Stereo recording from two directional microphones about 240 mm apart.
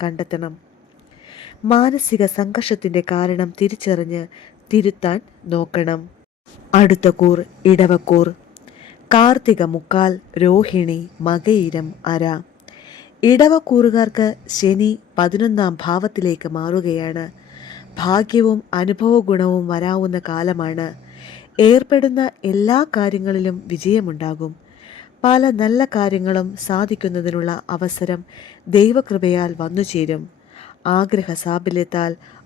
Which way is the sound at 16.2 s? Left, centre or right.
Centre.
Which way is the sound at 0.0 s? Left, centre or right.
Centre.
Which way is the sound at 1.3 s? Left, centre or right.
Left.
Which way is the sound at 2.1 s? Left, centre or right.
Centre.